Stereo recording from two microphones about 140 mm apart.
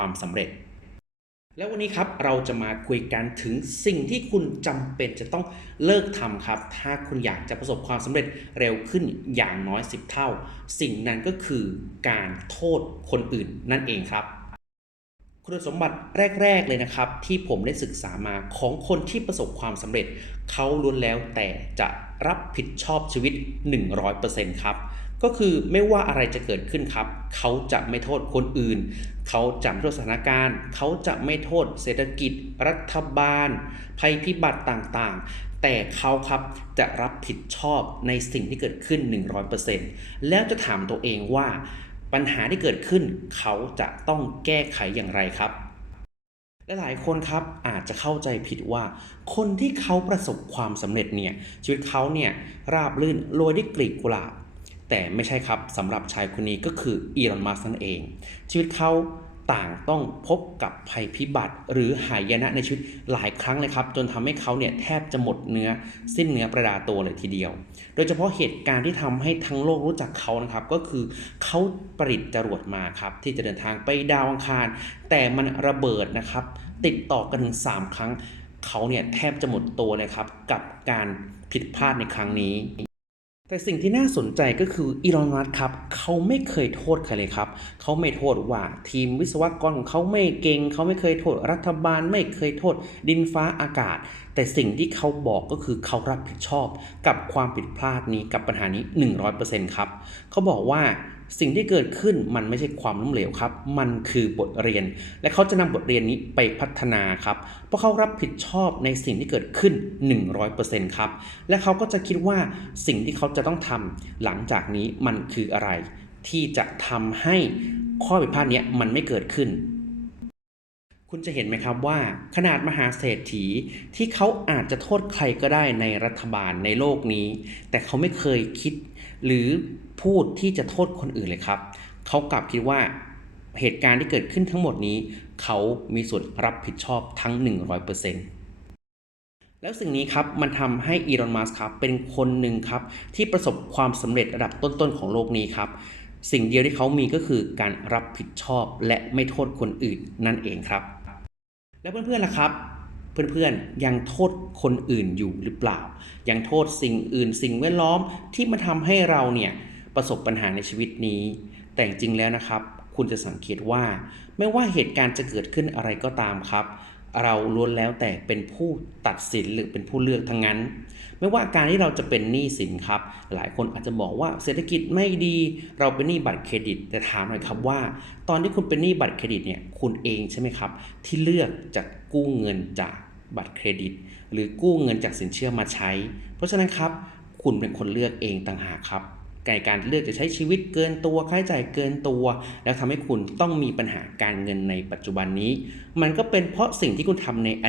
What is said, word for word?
ความสำเร็จแล้ววันนี้ครับเราจะมาคุยกันถึงสิ่งที่คุณจำเป็นจะต้องเลิกทำครับถ้าคุณอยากจะประสบความสำเร็จเร็วขึ้นอย่างน้อยสิบเท่าสิ่งนั้นก็คือการโทษคนอื่นนั่นเองครับคุณสมบัติแรกๆเลยนะครับที่ผมได้ศึกษามาของคนที่ประสบความสำเร็จเขาล้วนแล้วแต่จะรับผิดชอบชีวิต หนึ่งร้อยเปอร์เซ็นต์ ครับก็คือไม่ว่าอะไรจะเกิดขึ้นครับเขาจะไม่โทษคนอื่นเขาจะไม่โทษสถานการณ์เขาจะไม่โทษเศรษฐกิจรัฐบาลภัยพิบัติต่างๆแต่เขาครับจะรับผิดชอบในสิ่งที่เกิดขึ้น หนึ่งร้อยเปอร์เซ็นต์ แล้วจะถามตัวเองว่าปัญหาที่เกิดขึ้นเขาจะต้องแก้ไขอย่างไรครับหลายคนครับอาจจะเข้าใจผิดว่าคนที่เขาประสบความสำเร็จเนี่ยชีวิตเขาเนี่ยราบรื่นโรยด้วยกลีบกุหลาบแต่ไม่ใช่ครับสำหรับชายคนนี้ก็คืออีลอน มัสก์นั่นเองชีวิตเขาต่างต้องพบกับภัยพิบัติหรือหายนะในชีวิตหลายครั้งเลยครับจนทำให้เขาเนี่ยแทบจะหมดเนื้อสิ้นเนื้อประดาตัวเลยทีเดียวโดยเฉพาะเหตุการณ์ที่ทำให้ทั้งโลกรู้จักเขานะครับก็คือเขาประดิษฐ์จรวดมาครับที่จะเดินทางไปดาวอังคารแต่มันระเบิดนะครับติดต่อกันถึงสามครั้งเขาเนี่ยแทบจะหมดตัวเลยครับกับการผิดพลาดในครั้งนี้แต่สิ่งที่น่าสนใจก็คืออีลอน มัสก์ครับเขาไม่เคยโทษใครเลยครับเขาไม่โทษว่าทีมวิศวกรของเขาไม่เก่งเขาไม่เคยโทษรัฐบาลไม่เคยโทษดินฟ้าอากาศแต่สิ่งที่เขาบอกก็คือเขารับผิดชอบกับความผิดพลาดนี้กับปัญหานี้ หนึ่งร้อยเปอร์เซ็นต์ ครับเขาบอกว่าสิ่งที่เกิดขึ้นมันไม่ใช่ความล้มเหลวครับมันคือบทเรียนและเขาจะนำบทเรียนนี้ไปพัฒนาครับเพราะเขารับผิดชอบในสิ่งที่เกิดขึ้น หนึ่งร้อยเปอร์เซ็นต์ ครับและเขาก็จะคิดว่าสิ่งที่เขาจะต้องทำหลังจากนี้มันคืออะไรที่จะทำให้ข้อผิดพลาดนี้มันไม่เกิดขึ้นคุณจะเห็นไหมครับว่าขนาดมหาเศรษฐีที่เขาอาจจะโทษใครก็ได้ในรัฐบาลในโลกนี้แต่เขาไม่เคยคิดหรือพูดที่จะโทษคนอื่นเลยครับเขากลับคิดว่าเหตุการณ์ที่เกิดขึ้นทั้งหมดนี้เขามีส่วนรับผิดชอบทั้ง หนึ่งร้อยเปอร์เซ็นต์ แล้วสิ่งนี้ครับมันทำให้อีลอน มัสก์ครับเป็นคนหนึ่งครับที่ประสบความสำเร็จระดับต้นๆของโลกนี้ครับสิ่งเดียวที่เขามีก็คือการรับผิดชอบและไม่โทษคนอื่นนั่นเองครับแล้วเพื่อนๆล่ะครับเพื่อนๆยังโทษคนอื่นอยู่หรือเปล่ายังโทษสิ่งอื่นสิ่งแวดล้อมที่มาทำให้เราเนี่ยประสบปัญหาในชีวิตนี้แต่จริงแล้วนะครับคุณจะสังเกตว่าไม่ว่าเหตุการณ์จะเกิดขึ้นอะไรก็ตามครับเราล้วนแล้วแต่เป็นผู้ตัดสินหรือเป็นผู้เลือกทั้งนั้นไม่ว่าการที่เราจะเป็นหนี้สินครับหลายคนอาจจะบอกว่าเศรษฐกิจไม่ดีเราเป็นหนี้บัตรเครดิตแต่ถามหน่อยครับว่าตอนที่คุณเป็นหนี้บัตรเครดิตเนี่ยคุณเองใช่ไหมครับที่เลือกจะกู้เงินจากบัตรเครดิตหรือกู้เงินจากสินเชื่อมาใช้เพราะฉะนั้นครับคุณเป็นคนเลือกเองต่างหากครับในการเลือกจะใช้ชีวิตเกินตัวค่าใช้จ่ายเกินตัวแล้วทำให้คุณต้องมีปัญหาการเงินในปัจจุบันนี้มันก็เป็นเพราะสิ่งที่คุณทำในอ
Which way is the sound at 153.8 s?
50° right (ahead or behind).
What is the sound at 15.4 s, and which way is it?
Speech, 55° right (ahead or behind).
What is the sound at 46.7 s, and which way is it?
Speech, 55° right (ahead or behind).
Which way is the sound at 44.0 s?
55° right (ahead or behind).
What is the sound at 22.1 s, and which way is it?
A man's voice, 55° right (ahead or behind).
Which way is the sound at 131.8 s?
45° right (ahead or behind).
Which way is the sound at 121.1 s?
55° right (ahead or behind).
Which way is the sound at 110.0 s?
50° right (ahead or behind).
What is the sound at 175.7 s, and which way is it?
Speech, 45° right (ahead or behind).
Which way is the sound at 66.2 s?
50° right (ahead or behind).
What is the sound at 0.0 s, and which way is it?
Speech, 55° right (ahead or behind).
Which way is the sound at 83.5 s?
40° right (ahead or behind).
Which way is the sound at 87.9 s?
40° right (ahead or behind).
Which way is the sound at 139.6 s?
50° right (ahead or behind).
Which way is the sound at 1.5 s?
65° right (ahead or behind).